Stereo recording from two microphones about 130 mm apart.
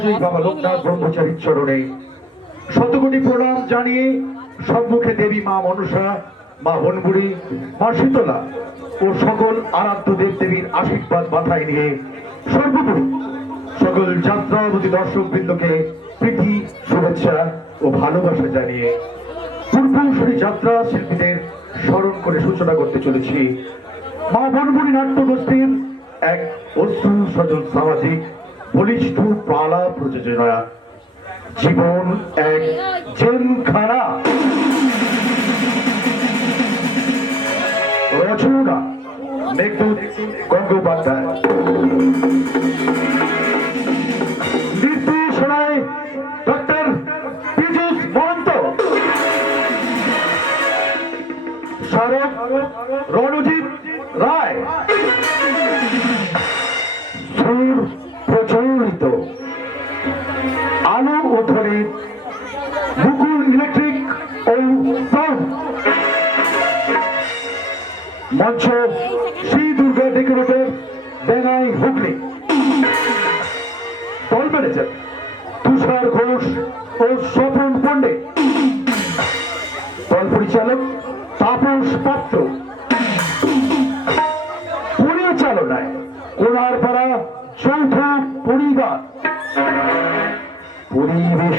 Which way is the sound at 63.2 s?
25° left (ahead or behind).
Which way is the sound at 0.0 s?
40° left (ahead or behind).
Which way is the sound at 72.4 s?
25° left (ahead or behind).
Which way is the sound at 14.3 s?
30° left (ahead or behind).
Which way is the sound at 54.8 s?
25° left (ahead or behind).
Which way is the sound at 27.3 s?
25° left (ahead or behind).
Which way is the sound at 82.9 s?
25° left (ahead or behind).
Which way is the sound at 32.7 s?
40° left (ahead or behind).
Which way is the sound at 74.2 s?
30° left (ahead or behind).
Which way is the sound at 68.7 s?
30° left (ahead or behind).